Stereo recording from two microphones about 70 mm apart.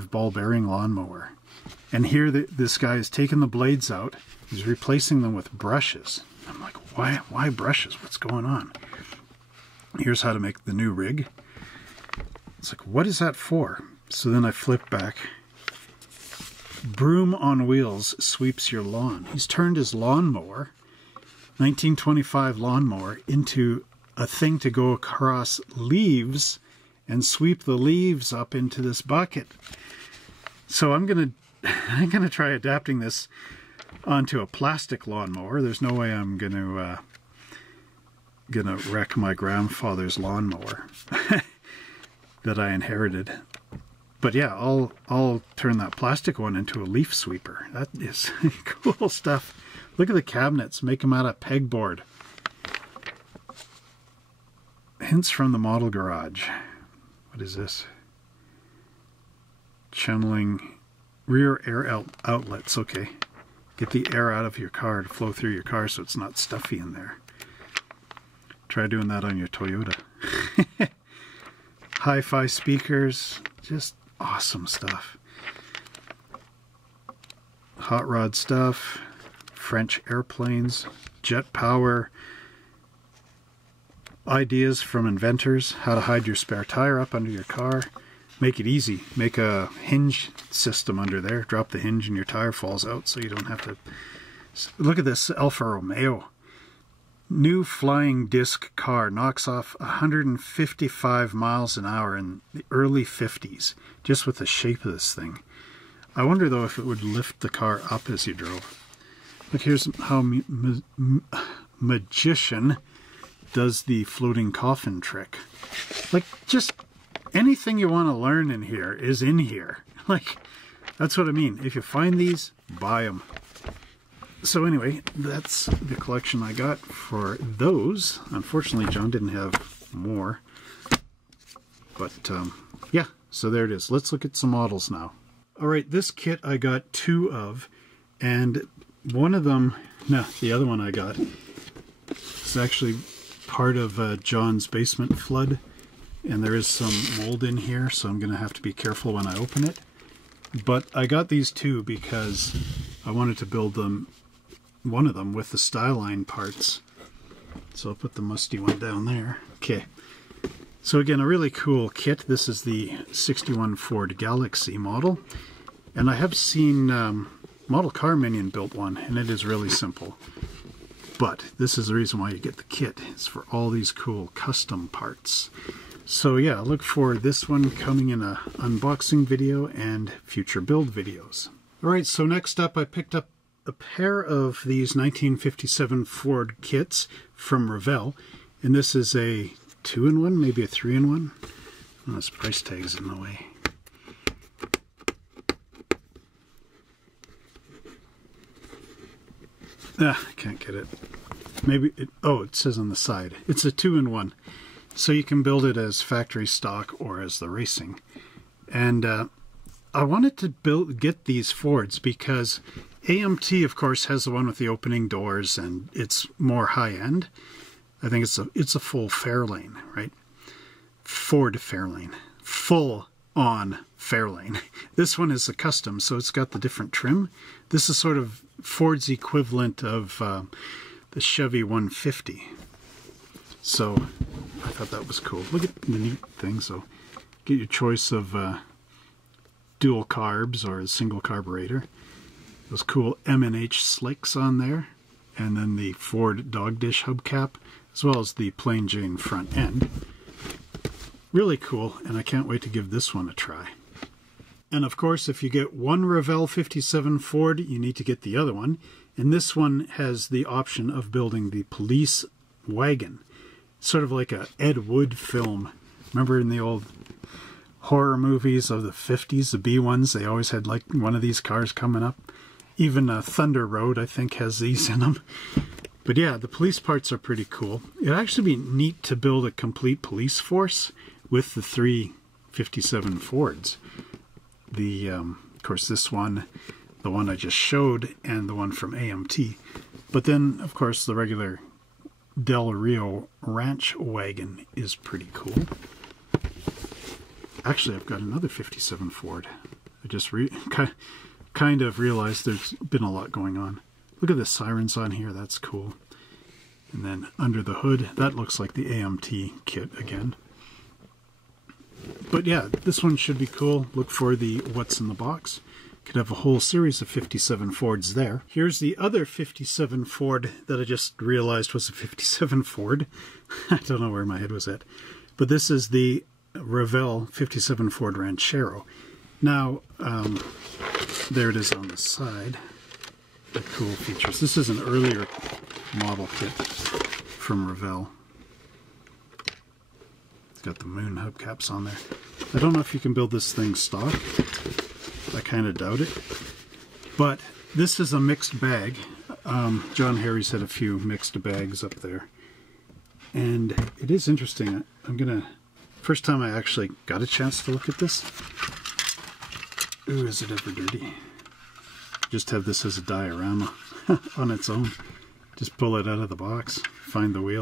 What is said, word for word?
ball bearing lawnmower. And here the, this guy has taken the blades out. He's replacing them with brushes. I'm like, why, why brushes? What's going on? Here's how to make the new rig. It's like, what is that for? So then I flip back. Broom on wheels sweeps your lawn. He's turned his lawnmower, nineteen twenty-five lawnmower, into a thing to go across leaves and sweep the leaves up into this bucket. So I'm gonna I'm gonna try adapting this onto a plastic lawnmower. There's no way I'm gonna uh, gonna wreck my grandfather's lawnmower that I inherited. But yeah, I'll I'll turn that plastic one into a leaf sweeper. That is cool stuff. Look at the cabinets. Make them out of pegboard. Hints from the model garage. What is this? Channeling rear air out outlets. Okay. Get the air out of your car to flow through your car so it's not stuffy in there. Try doing that on your Toyota. Hi-fi speakers. Just awesome stuff. Hot rod stuff. French airplanes. Jet power. Ideas from inventors. How to hide your spare tire up under your car. Make it easy. Make a hinge system under there. Drop the hinge and your tire falls out so you don't have to... Look at this Alfa Romeo. New flying disc car knocks off one hundred fifty-five miles an hour in the early fifties, just with the shape of this thing. I wonder though if it would lift the car up as you drove. Look, here's how ma ma Magician does the floating coffin trick. Like, just anything you want to learn in here is in here. Like, that's what I mean. If you find these, buy them. So anyway, that's the collection I got for those. Unfortunately, John didn't have more. But um, yeah, so there it is. Let's look at some models now. All right, this kit I got two of, and one of them, no, the other one I got is actually part of uh, John's basement flood, and there is some mold in here, so I'm going to have to be careful when I open it. But I got these two because I wanted to build them, one of them with the Styline parts. So I'll put the musty one down there. Okay. So again, a really cool kit. This is the sixty-one Ford Galaxy model. And I have seen um, Model Car Minion built one, and it is really simple. But this is the reason why you get the kit. It's for all these cool custom parts. So yeah, look for this one coming in an unboxing video and future build videos. Alright, so next up I picked up a pair of these nineteen fifty-seven Ford kits from Revell. And this is a two in one, maybe a three in one. Oh, this price tag's in the way. Ah, I can't get it. Maybe it, oh, it says on the side. It's a two-in-one. So you can build it as factory stock or as the racing. And uh, I wanted to build get these Fords because A M T, of course, has the one with the opening doors, and it's more high-end. I think it's a it's a full Fairlane, right? Ford Fairlane. Full-on Fairlane. This one is a custom, so it's got the different trim. This is sort of Ford's equivalent of uh, the Chevy one fifty. So I thought that was cool. Look at the neat thing. So get your choice of uh, dual carbs or a single carburetor. Those cool M and H slicks on there. And then the Ford dog dish hubcap, as well as the plain Jane front end. Really cool, and I can't wait to give this one a try. And of course, if you get one Revell fifty-seven Ford, you need to get the other one. And this one has the option of building the police wagon. Sort of like a Ed Wood film. Remember in the old horror movies of the fifties, the B ones, they always had like one of these cars coming up. Even uh, Thunder Road, I think, has these in them. But yeah, the police parts are pretty cool. It'd actually be neat to build a complete police force with the three fifty-seven Fords. The, um, of course, this one, the one I just showed, and the one from A M T. But then, of course, the regular Del Rio Ranch wagon is pretty cool. Actually, I've got another fifty-seven Ford. I just re kind of realized there's been a lot going on. Look at the sirens on here. That's cool. And then under the hood, that looks like the A M T kit again. But yeah, this one should be cool. Look for the what's in the box. Could have a whole series of fifty-seven Fords there. Here's the other fifty-seven Ford that I just realized was a fifty-seven Ford. I don't know where my head was at. But this is the Revell fifty-seven Ford Ranchero. Now, um, there it is on the side. The cool features. This is an earlier model kit from Revell. It's got the moon hubcaps on there. I don't know if you can build this thing stock. I kind of doubt it. But this is a mixed bag. Um, John Harry's had a few mixed bags up there. And it is interesting. I'm going to... First time I actually got a chance to look at this. Ooh, is it ever dirty? Just have this as a diorama on its own. Just pull it out of the box, find the wheel.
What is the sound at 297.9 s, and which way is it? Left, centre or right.
Speech, centre.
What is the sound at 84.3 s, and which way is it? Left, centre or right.
Speech, centre.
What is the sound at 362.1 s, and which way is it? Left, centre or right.
Computer keyboard, centre.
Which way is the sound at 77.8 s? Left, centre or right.
Centre.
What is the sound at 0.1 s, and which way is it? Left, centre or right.
Speech, centre.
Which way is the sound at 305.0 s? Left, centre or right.
Centre.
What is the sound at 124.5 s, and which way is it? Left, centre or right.
Speech, centre.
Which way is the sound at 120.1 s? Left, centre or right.
Centre.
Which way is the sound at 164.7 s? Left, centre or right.
Centre.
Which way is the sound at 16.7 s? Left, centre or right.
Centre.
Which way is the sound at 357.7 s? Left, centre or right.
Centre.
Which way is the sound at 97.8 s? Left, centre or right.
Centre.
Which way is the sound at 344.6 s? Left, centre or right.
Centre.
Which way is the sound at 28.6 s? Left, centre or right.
Centre.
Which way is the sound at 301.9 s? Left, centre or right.
Centre.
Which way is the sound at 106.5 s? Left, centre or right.
Centre.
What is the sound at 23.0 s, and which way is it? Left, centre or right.
Speech, centre.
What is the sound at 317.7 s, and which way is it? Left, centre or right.
Speech, centre.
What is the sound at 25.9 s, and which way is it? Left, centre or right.
Speech, left.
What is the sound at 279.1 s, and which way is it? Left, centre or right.
Speech, centre.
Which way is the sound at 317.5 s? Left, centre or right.
Centre.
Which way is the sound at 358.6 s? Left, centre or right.
Centre.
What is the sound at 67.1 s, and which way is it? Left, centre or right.
Vehicle, centre.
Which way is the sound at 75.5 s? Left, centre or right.
Centre.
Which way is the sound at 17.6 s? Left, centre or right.
Centre.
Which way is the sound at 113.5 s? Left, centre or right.
Centre.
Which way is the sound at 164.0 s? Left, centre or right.
Centre.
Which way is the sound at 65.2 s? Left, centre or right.
Centre.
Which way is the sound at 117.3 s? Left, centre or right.
Centre.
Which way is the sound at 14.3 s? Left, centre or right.
Centre.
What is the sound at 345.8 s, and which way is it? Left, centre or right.
Speech, centre.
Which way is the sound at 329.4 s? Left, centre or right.
Centre.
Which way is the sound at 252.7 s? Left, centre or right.
Centre.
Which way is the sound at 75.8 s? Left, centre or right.
Centre.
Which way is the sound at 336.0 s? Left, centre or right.
Centre.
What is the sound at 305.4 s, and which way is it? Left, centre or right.
Speech, left.